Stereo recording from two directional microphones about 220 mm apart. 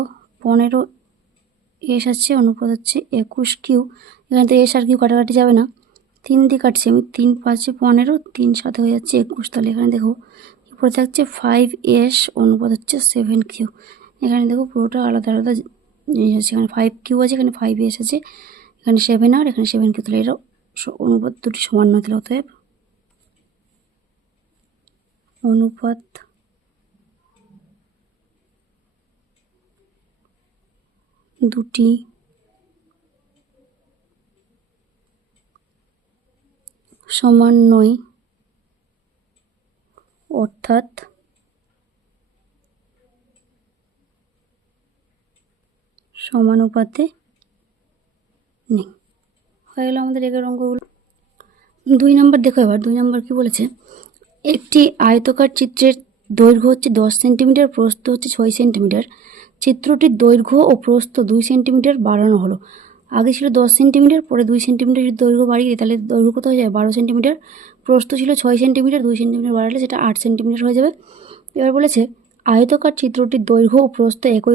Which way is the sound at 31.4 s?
50° right (ahead or behind).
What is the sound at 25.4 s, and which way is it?
Speech, 50° right (ahead or behind).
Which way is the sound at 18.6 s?
40° right (ahead or behind).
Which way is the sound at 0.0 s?
45° right (ahead or behind).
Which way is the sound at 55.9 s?
40° right (ahead or behind).